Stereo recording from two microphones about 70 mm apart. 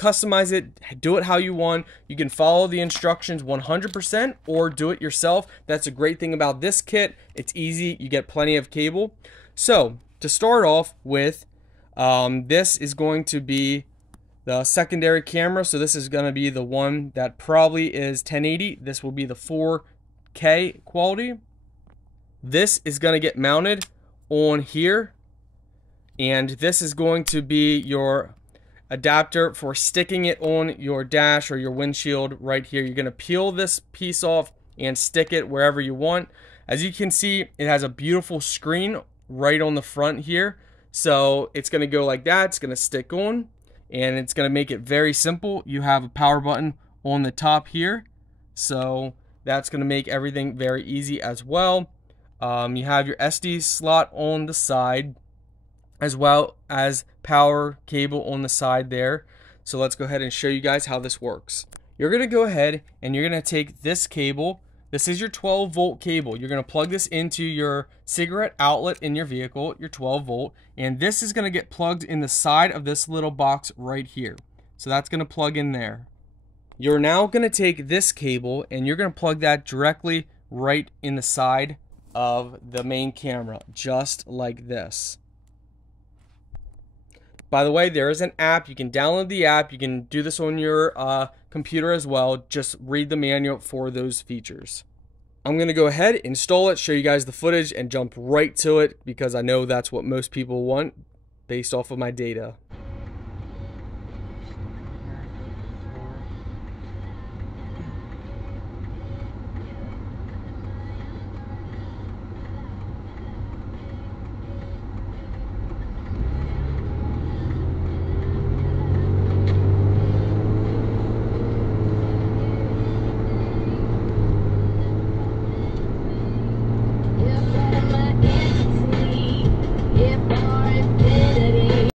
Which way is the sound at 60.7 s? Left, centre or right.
Centre.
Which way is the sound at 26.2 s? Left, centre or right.
Left.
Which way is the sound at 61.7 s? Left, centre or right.
Left.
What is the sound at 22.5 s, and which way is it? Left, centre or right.
Speech, left.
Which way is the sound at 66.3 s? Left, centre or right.
Left.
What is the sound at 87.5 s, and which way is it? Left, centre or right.
Speech, left.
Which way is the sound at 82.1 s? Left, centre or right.
Left.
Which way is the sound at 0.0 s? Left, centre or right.
Left.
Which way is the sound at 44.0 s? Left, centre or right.
Left.